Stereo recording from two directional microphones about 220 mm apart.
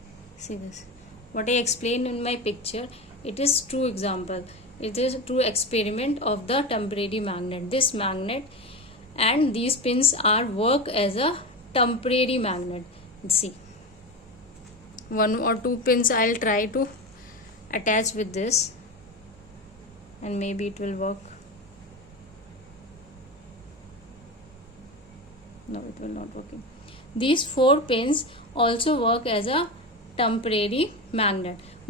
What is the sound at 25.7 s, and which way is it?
A woman's voice, 35° left (ahead or behind).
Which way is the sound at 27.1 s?
20° left (ahead or behind).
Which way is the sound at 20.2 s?
30° left (ahead or behind).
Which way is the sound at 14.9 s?
40° left (ahead or behind).